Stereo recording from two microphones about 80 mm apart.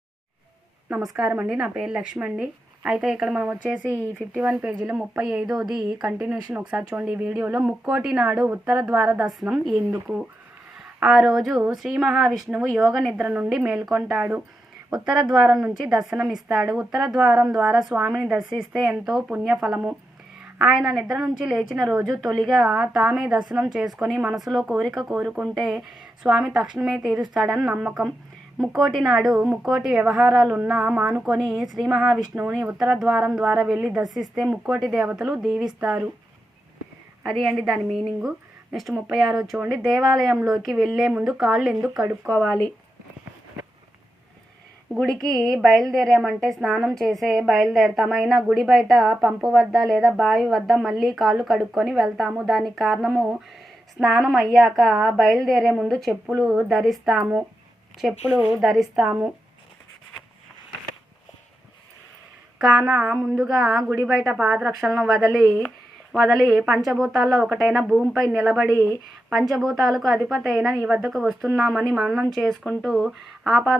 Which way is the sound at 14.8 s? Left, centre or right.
Centre.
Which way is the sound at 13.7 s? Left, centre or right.
Centre.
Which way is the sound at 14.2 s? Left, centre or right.
Right.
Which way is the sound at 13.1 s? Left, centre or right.
Centre.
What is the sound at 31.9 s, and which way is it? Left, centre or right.
A woman's voice, centre.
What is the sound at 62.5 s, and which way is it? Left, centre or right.
A woman's voice, centre.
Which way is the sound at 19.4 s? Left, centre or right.
Centre.